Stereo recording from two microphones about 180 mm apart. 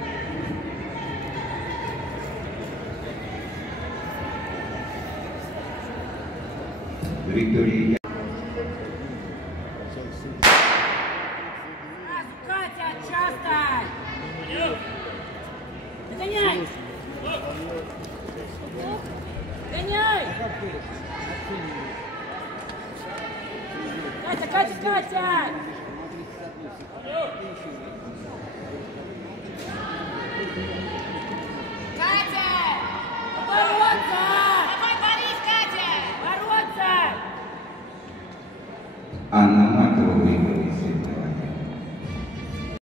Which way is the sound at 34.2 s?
25° left (ahead or behind).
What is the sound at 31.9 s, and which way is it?
A woman's voice, 25° left (ahead or behind).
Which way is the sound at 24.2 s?
20° right (ahead or behind).